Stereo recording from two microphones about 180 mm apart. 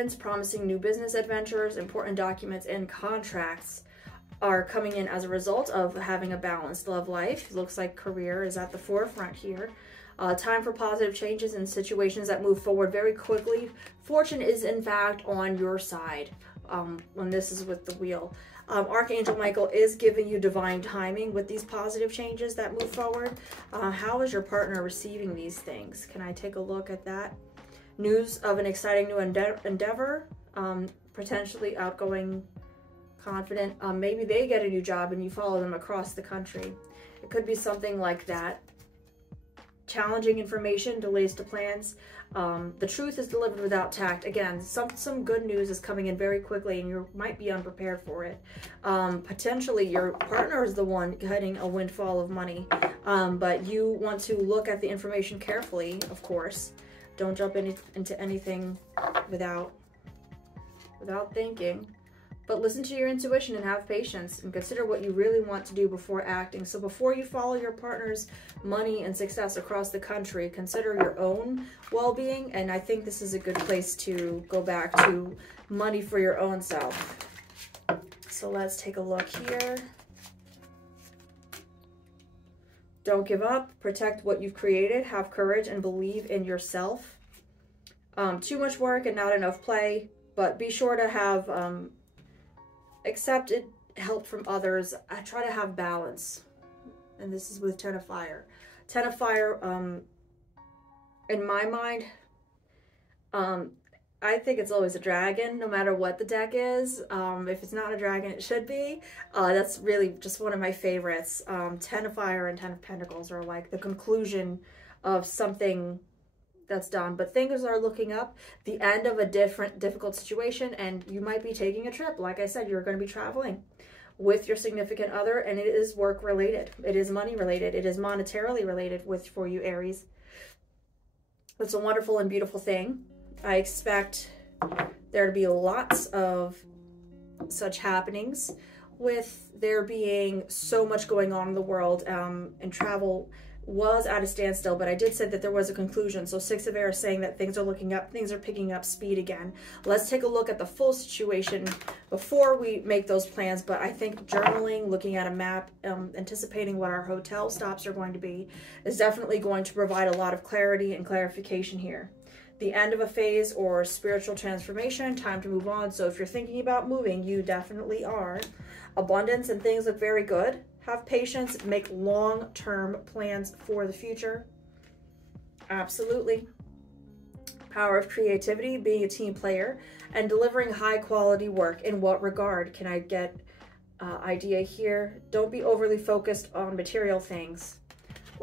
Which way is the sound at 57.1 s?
5° left (ahead or behind).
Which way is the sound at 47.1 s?
5° left (ahead or behind).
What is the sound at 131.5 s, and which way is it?
Speech, 5° left (ahead or behind).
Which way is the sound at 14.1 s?
Centre (ahead or behind).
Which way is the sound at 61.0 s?
5° left (ahead or behind).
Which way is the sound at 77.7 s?
Centre (ahead or behind).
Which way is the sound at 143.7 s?
5° left (ahead or behind).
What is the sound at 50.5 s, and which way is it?
Speech, centre (ahead or behind).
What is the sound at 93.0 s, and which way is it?
A woman's voice, 5° left (ahead or behind).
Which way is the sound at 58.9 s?
25° left (ahead or behind).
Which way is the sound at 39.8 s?
5° left (ahead or behind).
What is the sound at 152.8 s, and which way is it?
A woman's voice, centre (ahead or behind).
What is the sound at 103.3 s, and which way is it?
A woman's voice, 5° left (ahead or behind).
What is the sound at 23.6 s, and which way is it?
A woman's voice, centre (ahead or behind).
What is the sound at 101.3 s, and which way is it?
A woman's voice, 5° left (ahead or behind).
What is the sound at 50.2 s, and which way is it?
Speech, 20° left (ahead or behind).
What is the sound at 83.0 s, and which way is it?
Speech, 10° left (ahead or behind).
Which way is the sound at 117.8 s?
Centre (ahead or behind).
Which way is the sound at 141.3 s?
5° left (ahead or behind).